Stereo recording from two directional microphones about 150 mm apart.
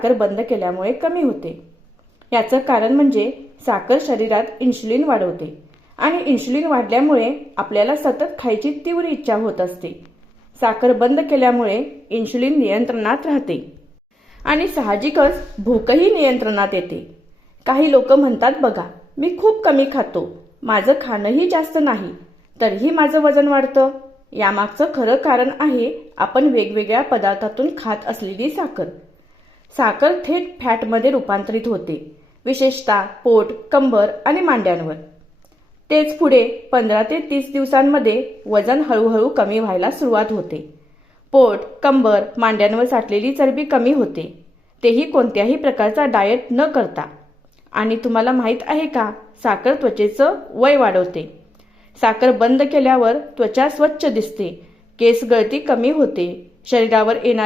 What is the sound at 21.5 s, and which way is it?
A woman's voice, 30° right (ahead or behind).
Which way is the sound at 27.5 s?
35° right (ahead or behind).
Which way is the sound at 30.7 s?
25° right (ahead or behind).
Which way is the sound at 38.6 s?
10° right (ahead or behind).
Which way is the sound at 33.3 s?
20° right (ahead or behind).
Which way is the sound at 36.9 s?
15° right (ahead or behind).